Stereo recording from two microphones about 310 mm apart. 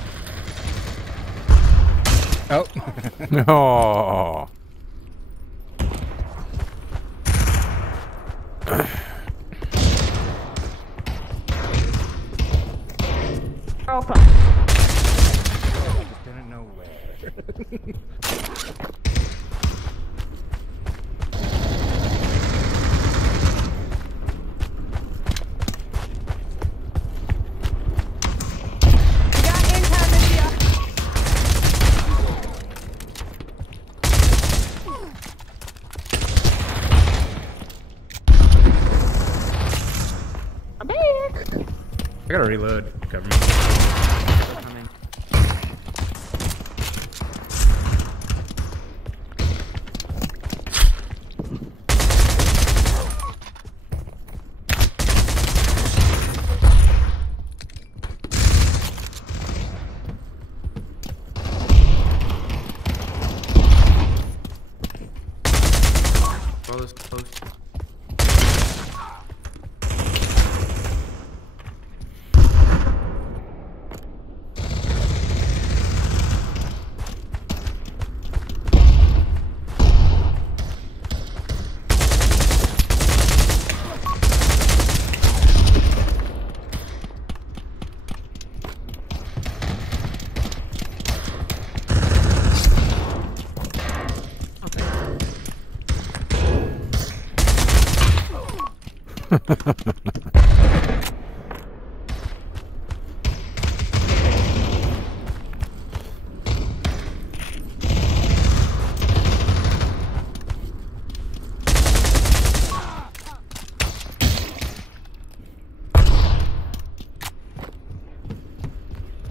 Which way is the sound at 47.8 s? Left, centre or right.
Left.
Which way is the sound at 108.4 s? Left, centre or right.
Left.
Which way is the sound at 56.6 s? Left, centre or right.
Centre.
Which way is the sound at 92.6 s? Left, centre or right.
Centre.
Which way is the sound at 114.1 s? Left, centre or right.
Centre.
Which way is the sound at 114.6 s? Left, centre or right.
Centre.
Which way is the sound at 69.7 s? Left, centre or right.
Right.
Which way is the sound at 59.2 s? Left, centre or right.
Left.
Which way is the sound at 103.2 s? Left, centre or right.
Left.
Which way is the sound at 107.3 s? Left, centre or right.
Left.